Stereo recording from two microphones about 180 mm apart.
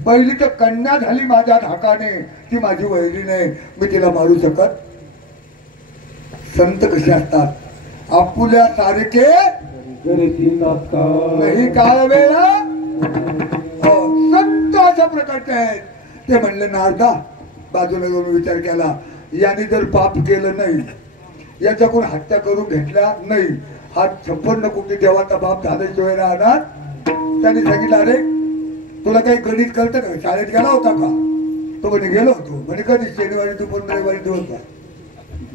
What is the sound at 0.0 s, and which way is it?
Speech, 35° left (ahead or behind).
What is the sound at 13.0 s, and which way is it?
Music, 40° left (ahead or behind).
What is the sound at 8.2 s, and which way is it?
Speech, 35° left (ahead or behind).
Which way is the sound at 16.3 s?
40° left (ahead or behind).